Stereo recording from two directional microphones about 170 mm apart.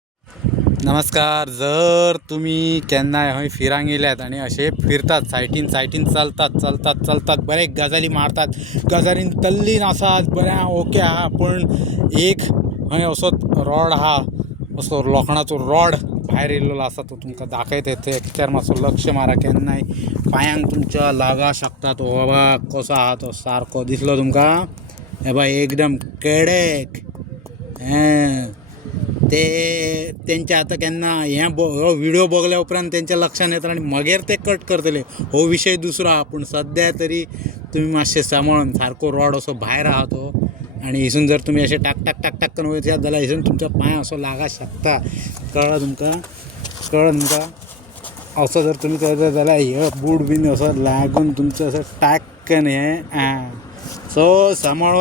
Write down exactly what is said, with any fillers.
नमस्कार. जर तुम्ही केन्नाय हय फिरांक येल्यात आणि असे फिरतात सायटीन सायटीन चलतात चलतात चलतात बरे गजाली मारतात, गजालीन तल्लीन आसात, बरें ओके आहा, पण एक हय असोच रॉड आहा, असो लोखणाचो रॉड भायर येयल्लो आसा, तो तुमकां दाखयता. तेचेर मातसो लक्ष मारा. केन्नाय पांयांक तुमच्या लागा शकता तो. बाबा कसो आहा तो, सारको दिसलो तुमकां? हे बा एकदम कडक. हें ते तेंचे आतां केन्ना हें हो व्हिडिओ बघल्या उपरांत तेंच्या लक्षान येता आनी मागीर ते कट करतले. हो विशय दुसरो आहा, पूण सद्या तरी तुमी मातशें सांबाळून. सारको रॉड असो भायर आहा तो, आनी हिसून जर तुमी अशें टाक टाक टाक टाक करून वयतात जाल्यार हिसून तुमच्या पांय असो लागा शकता. कळ्ळां तुमकां? कळ्ळां तुमकां? असो जर तुमी करता जाल्यार हे बूट बीन असो लागून तुमचो असो टाक्कन हें. सो सांबाळून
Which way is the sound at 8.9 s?
45° right (ahead or behind).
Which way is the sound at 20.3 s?
50° right (ahead or behind).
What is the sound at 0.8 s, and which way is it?
Mantra, 20° right (ahead or behind).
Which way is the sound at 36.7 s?
55° right (ahead or behind).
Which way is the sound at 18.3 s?
30° right (ahead or behind).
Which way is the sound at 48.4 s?
55° right (ahead or behind).